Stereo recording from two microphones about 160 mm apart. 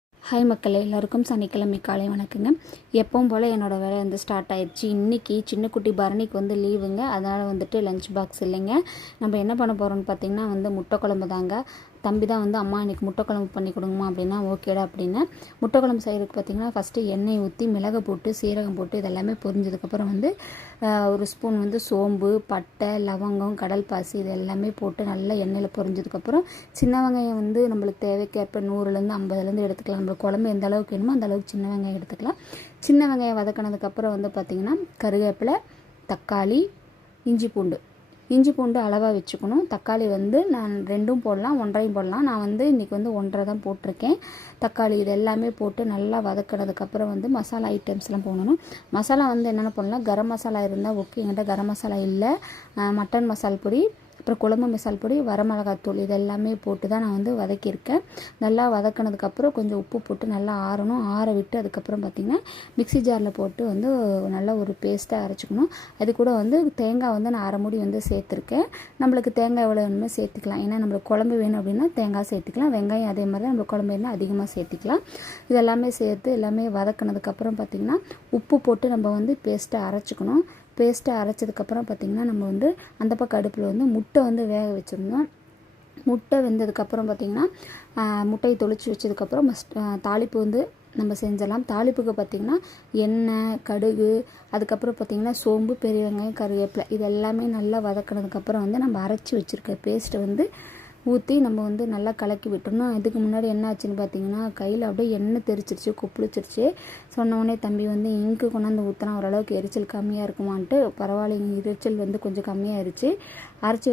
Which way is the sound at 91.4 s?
20° left (ahead or behind).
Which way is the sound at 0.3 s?
35° left (ahead or behind).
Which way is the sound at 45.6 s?
25° left (ahead or behind).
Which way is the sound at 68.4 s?
20° left (ahead or behind).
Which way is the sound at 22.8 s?
20° left (ahead or behind).